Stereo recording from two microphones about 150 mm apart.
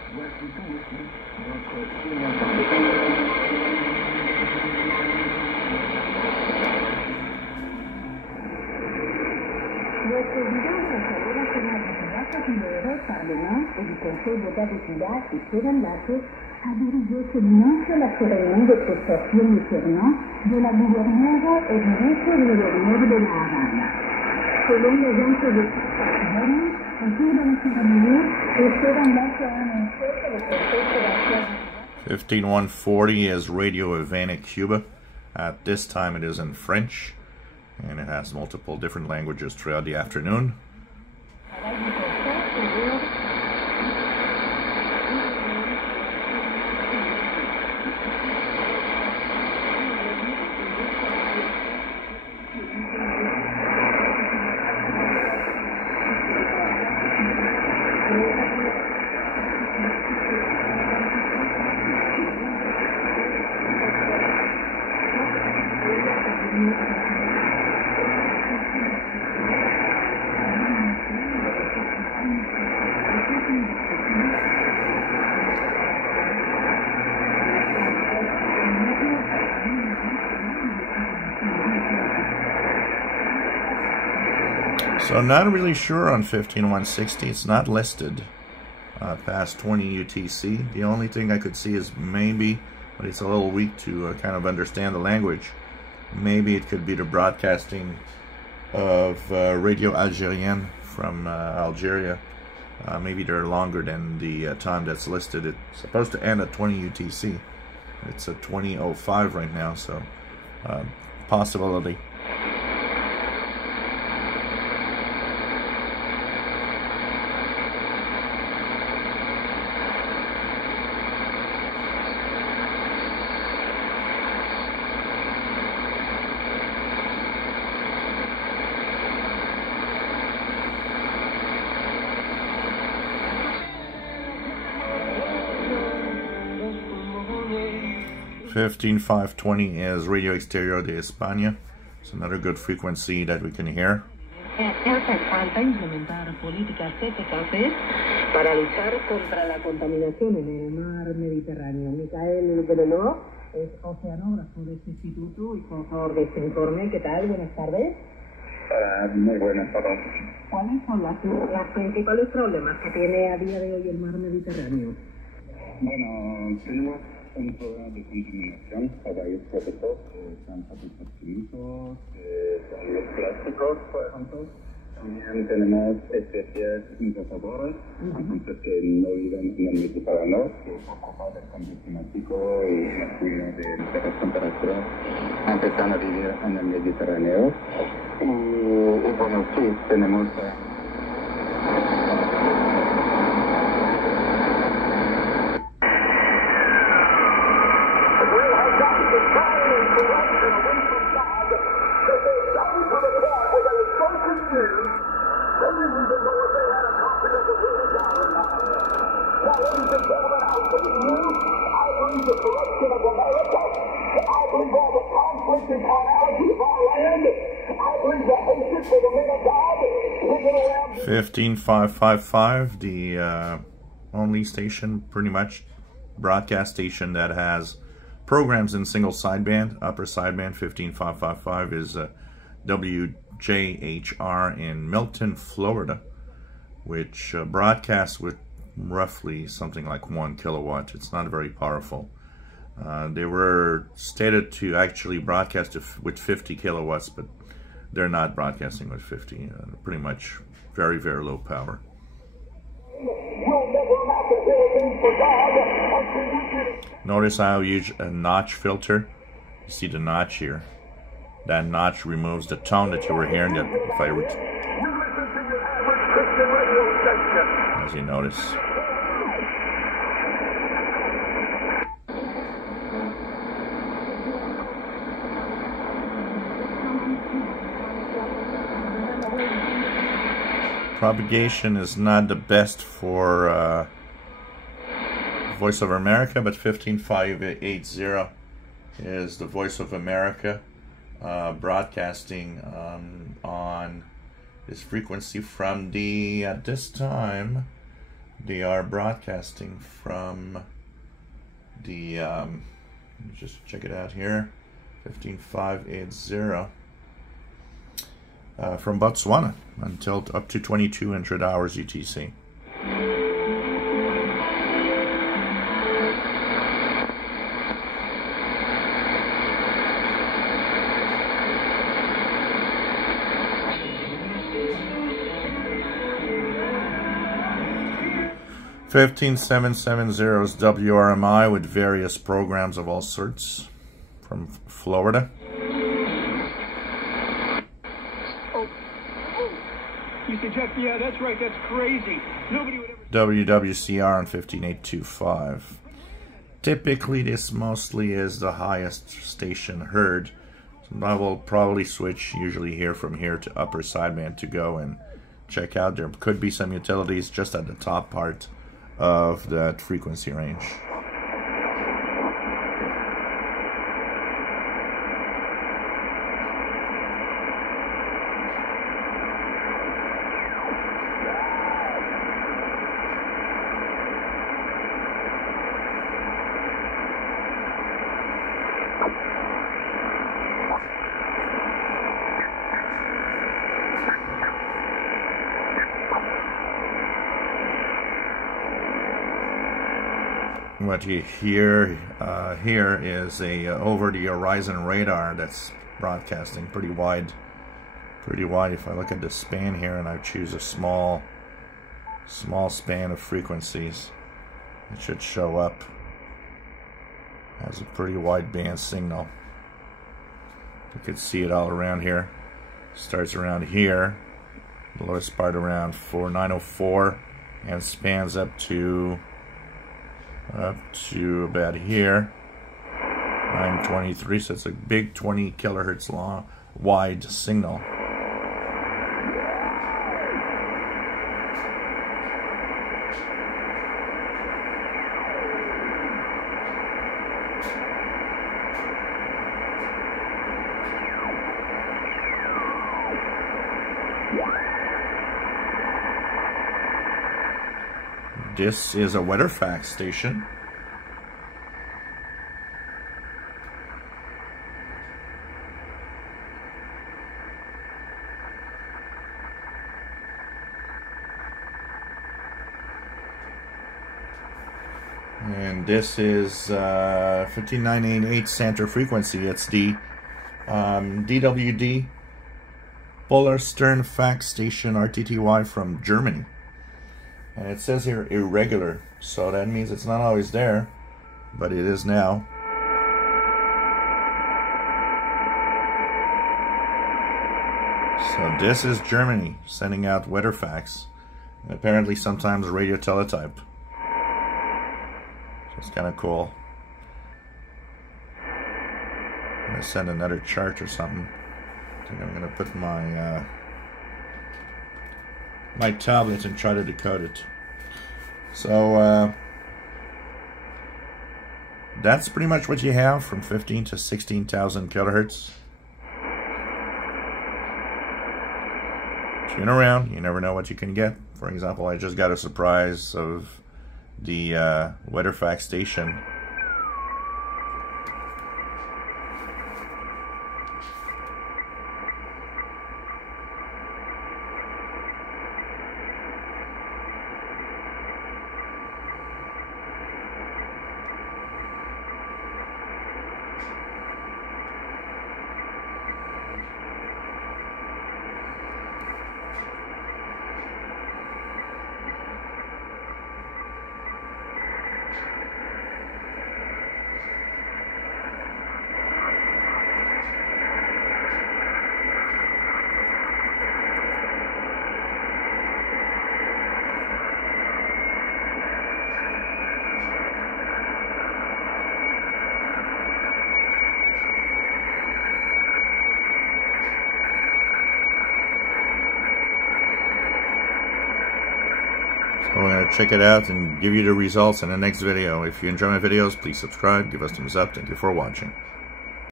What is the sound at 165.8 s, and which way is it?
Speech, 25° left (ahead or behind).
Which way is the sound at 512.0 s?
15° right (ahead or behind).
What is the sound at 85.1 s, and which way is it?
Speech, 20° right (ahead or behind).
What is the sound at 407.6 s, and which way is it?
Speech, 20° right (ahead or behind).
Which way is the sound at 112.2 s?
25° left (ahead or behind).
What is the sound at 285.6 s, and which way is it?
Speech, 15° right (ahead or behind).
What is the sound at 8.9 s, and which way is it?
Radio, 30° left (ahead or behind).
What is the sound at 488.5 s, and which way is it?
Speech, 15° right (ahead or behind).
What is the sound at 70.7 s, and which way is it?
Radio, 30° left (ahead or behind).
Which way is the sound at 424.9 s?
15° right (ahead or behind).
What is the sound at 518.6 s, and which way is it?
Radio, 25° left (ahead or behind).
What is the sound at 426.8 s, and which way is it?
Speech, 20° right (ahead or behind).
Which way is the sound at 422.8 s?
25° left (ahead or behind).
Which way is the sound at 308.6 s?
20° right (ahead or behind).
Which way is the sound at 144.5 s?
25° left (ahead or behind).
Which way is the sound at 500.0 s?
10° right (ahead or behind).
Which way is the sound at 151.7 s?
30° left (ahead or behind).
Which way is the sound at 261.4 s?
15° right (ahead or behind).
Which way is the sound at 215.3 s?
25° left (ahead or behind).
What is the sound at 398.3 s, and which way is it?
Speech, 20° right (ahead or behind).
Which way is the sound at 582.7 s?
20° right (ahead or behind).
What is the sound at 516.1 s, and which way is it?
Radio, 30° left (ahead or behind).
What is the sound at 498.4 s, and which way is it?
Radio, 30° left (ahead or behind).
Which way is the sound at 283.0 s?
20° right (ahead or behind).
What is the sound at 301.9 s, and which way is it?
Speech, 10° right (ahead or behind).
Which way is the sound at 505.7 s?
45° right (ahead or behind).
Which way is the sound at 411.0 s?
15° right (ahead or behind).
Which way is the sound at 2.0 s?
25° left (ahead or behind).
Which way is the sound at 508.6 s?
25° right (ahead or behind).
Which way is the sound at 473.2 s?
15° right (ahead or behind).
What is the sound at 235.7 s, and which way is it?
A man's voice, 20° right (ahead or behind).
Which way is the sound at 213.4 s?
15° left (ahead or behind).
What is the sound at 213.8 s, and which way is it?
Radio, 25° left (ahead or behind).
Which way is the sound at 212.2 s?
15° left (ahead or behind).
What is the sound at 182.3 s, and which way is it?
Speech, 35° left (ahead or behind).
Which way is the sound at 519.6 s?
10° right (ahead or behind).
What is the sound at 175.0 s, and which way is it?
Speech, 25° left (ahead or behind).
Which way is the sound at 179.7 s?
30° left (ahead or behind).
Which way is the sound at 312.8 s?
25° left (ahead or behind).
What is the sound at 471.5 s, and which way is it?
Speech, 15° right (ahead or behind).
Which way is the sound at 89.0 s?
20° right (ahead or behind).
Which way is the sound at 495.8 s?
15° right (ahead or behind).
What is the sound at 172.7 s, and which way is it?
Speech, 25° left (ahead or behind).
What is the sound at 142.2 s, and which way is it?
Speech, 20° right (ahead or behind).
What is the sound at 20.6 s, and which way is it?
Speech, 30° left (ahead or behind).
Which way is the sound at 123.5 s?
25° left (ahead or behind).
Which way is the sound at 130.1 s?
30° left (ahead or behind).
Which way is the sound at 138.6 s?
15° right (ahead or behind).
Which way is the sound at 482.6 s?
30° left (ahead or behind).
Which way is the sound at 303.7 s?
20° right (ahead or behind).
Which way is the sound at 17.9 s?
30° left (ahead or behind).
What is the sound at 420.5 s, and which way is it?
Speech, 15° right (ahead or behind).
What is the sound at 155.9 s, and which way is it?
Speech, 30° left (ahead or behind).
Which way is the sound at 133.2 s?
25° left (ahead or behind).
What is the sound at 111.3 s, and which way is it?
Speech, 15° right (ahead or behind).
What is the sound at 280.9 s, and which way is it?
Speech, 15° right (ahead or behind).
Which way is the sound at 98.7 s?
20° right (ahead or behind).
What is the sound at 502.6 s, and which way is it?
Speech, 35° right (ahead or behind).